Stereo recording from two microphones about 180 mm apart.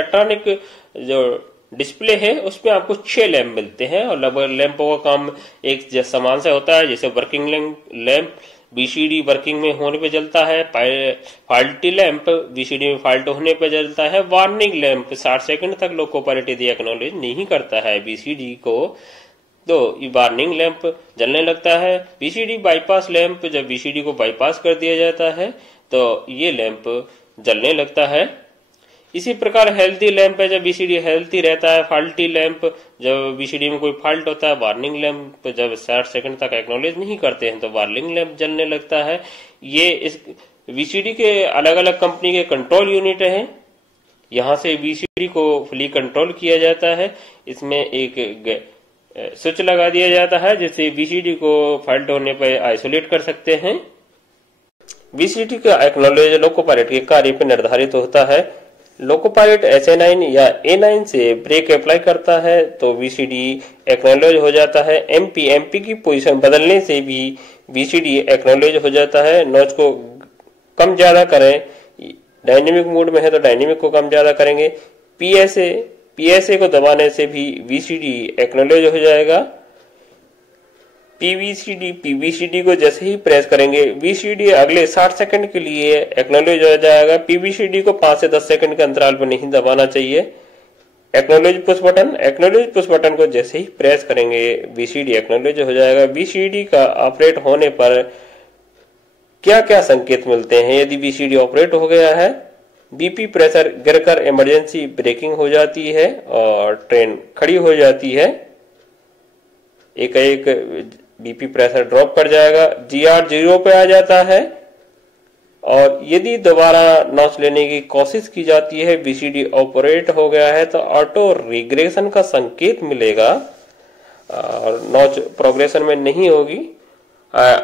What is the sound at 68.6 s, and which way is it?
A man's voice, 45° left (ahead or behind).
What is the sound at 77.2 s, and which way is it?
Speech, 5° left (ahead or behind).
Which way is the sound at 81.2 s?
5° left (ahead or behind).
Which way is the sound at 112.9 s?
5° left (ahead or behind).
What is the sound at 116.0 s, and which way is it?
A man's voice, 5° left (ahead or behind).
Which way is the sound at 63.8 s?
5° left (ahead or behind).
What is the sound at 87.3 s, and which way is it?
Speech, 45° left (ahead or behind).